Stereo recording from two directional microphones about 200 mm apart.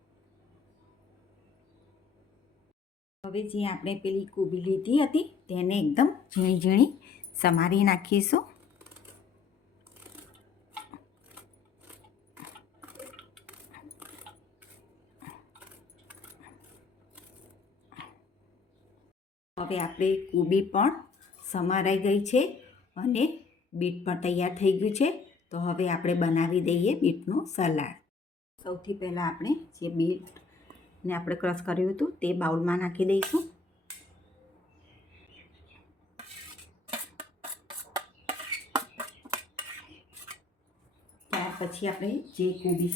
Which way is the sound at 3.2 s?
25° left (ahead or behind).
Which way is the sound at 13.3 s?
5° right (ahead or behind).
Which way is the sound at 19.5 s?
30° left (ahead or behind).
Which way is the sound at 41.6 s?
25° left (ahead or behind).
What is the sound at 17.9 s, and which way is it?
Dog, 50° left (ahead or behind).